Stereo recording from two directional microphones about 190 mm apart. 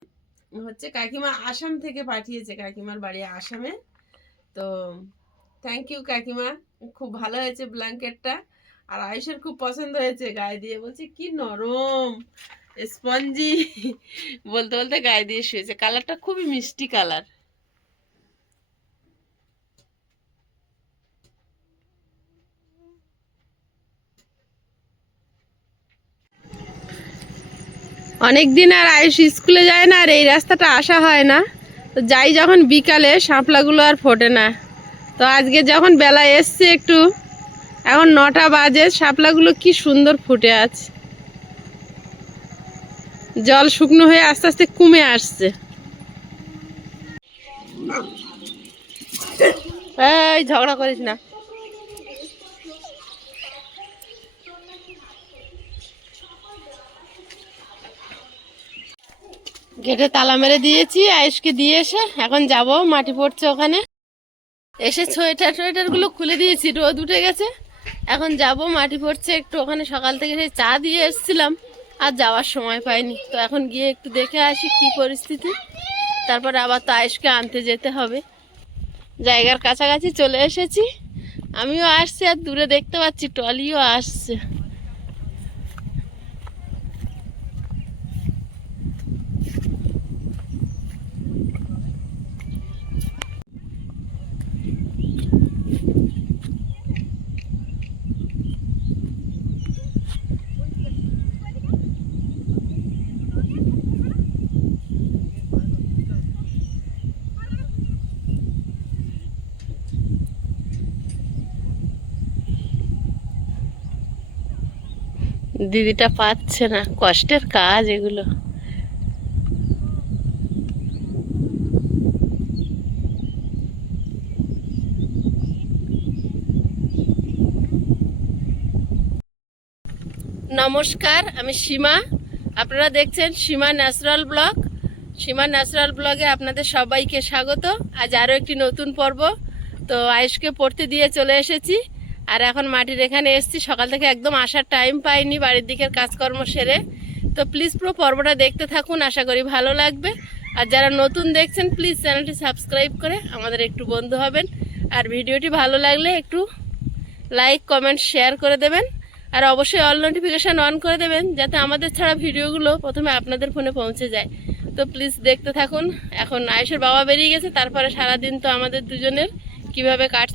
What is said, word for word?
হচ্ছে কাকিমা আসাম থেকে পাঠিয়েছে, কাকিমার বাড়ি আসামে। তো থ্যাংক ইউ কাকিমা, খুব ভালো হয়েছে ব্ল্যাঙ্কেটটা। আর আয়ুষের খুব পছন্দ হয়েছে, গায়ে দিয়ে বলছে কি নরম স্পঞ্জি, বলতে বলতে গায়ে দিয়ে শুয়েছে। কালারটা খুবই মিষ্টি কালার। অনেকদিন আর আয়ুষ স্কুলে যায় না, আর এই রাস্তাটা আসা হয় না। তো যাই যখন বিকালে, শাপলাগুলো আর ফোটে না। তো আজকে যখন বেলা এসছে একটু, এখন নটা বাজে, শাপলাগুলো কি সুন্দর ফুটে আছে। জল শুকনো হয়ে আস্তে আস্তে কমে আসছে। এই ঝগড়া করিস না। গেটে তালা মেরে দিয়েছি, আয়ুষকে দিয়ে এসে এখন যাব, মাটি পড়ছে ওখানে। এসে সোয়েটার সোয়েটার গুলো খুলে দিয়েছি, রোদ উঠে গেছে। এখন যাব, মাটি পড়ছে একটু ওখানে। সকাল থেকে সেই চা দিয়ে এসেছিলাম, আর যাওয়ার সময় পাইনি। তো এখন গিয়ে একটু দেখে আসি কি পরিস্থিতি, তারপরে আবার তো আয়ুষকে আনতে যেতে হবে। জায়গার কাছাকাছি চলে এসেছি, আমিও আসছি, আর দূরে দেখতে পাচ্ছি ট্রলিও আসছে। দিদিটা পাচ্ছে না, কষ্টের কাজ এগুলো। নমস্কার, আমি সীমা, আপনারা দেখছেন সীমা ন্যাচারাল ব্লগ। সীমা ন্যাচারাল ব্লগে আপনাদের সবাইকে স্বাগত। আজ আরও একটি নতুন পর্ব। তো আয়ুষকে পড়তে দিয়ে চলে এসেছি, আর এখন মাটির এখানে এসেছি। সকাল থেকে একদম আসার টাইম পাইনি, বাড়ির দিকের কাজকর্ম সেরে। তো প্লিজ পুরো পর্বটা দেখতে থাকুন, আশা করি ভালো লাগবে। আর যারা নতুন দেখছেন প্লিজ চ্যানেলটি সাবস্ক্রাইব করে আমাদের একটু বন্ধু হবেন। আর ভিডিওটি ভালো লাগলে একটু লাইক কমেন্ট শেয়ার করে দেবেন, আর অবশ্যই অল নোটিফিকেশান অন করে দেবেন, যাতে আমাদের ছাড়া ভিডিওগুলো প্রথমে আপনাদের ফোনে পৌঁছে যায়। তো প্লিজ দেখতে থাকুন। এখন আয়ুষের বাবা বেরিয়ে গেছে, তারপরে সারাদিন তো আমাদের দুজনের কিভাবে কাটছে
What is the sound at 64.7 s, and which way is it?
A woman's voice, centre (ahead or behind).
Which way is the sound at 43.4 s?
Centre (ahead or behind).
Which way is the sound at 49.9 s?
5° left (ahead or behind).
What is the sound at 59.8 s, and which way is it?
A woman's voice, 5° left (ahead or behind).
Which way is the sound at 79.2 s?
5° left (ahead or behind).